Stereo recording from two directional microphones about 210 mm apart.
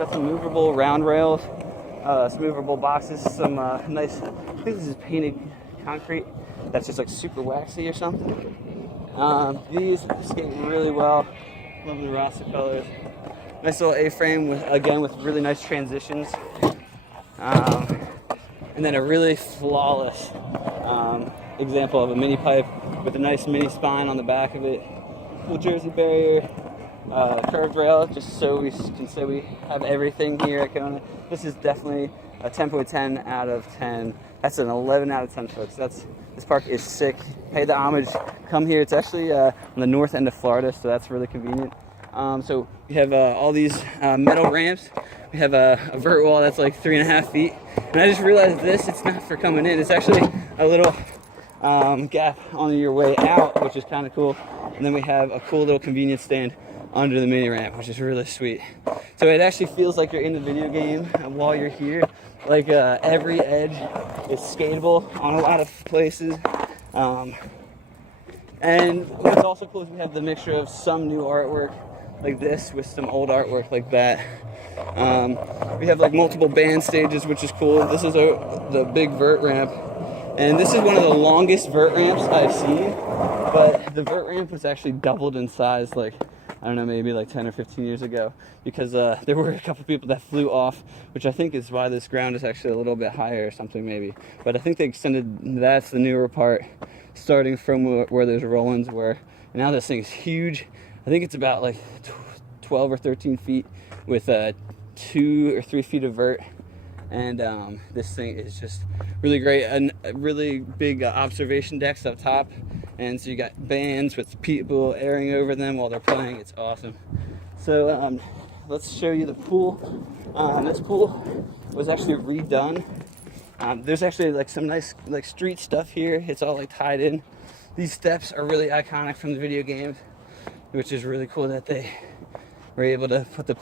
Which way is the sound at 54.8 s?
40° right (ahead or behind).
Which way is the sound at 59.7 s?
30° right (ahead or behind).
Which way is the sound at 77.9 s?
40° right (ahead or behind).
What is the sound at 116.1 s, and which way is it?
Speech, 50° right (ahead or behind).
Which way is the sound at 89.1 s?
40° right (ahead or behind).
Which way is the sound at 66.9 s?
35° right (ahead or behind).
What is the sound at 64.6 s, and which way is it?
Speech, 25° right (ahead or behind).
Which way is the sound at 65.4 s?
45° right (ahead or behind).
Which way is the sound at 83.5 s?
40° right (ahead or behind).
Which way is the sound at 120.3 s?
35° right (ahead or behind).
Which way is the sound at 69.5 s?
35° right (ahead or behind).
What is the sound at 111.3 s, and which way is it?
Speech, 50° right (ahead or behind).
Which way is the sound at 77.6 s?
15° right (ahead or behind).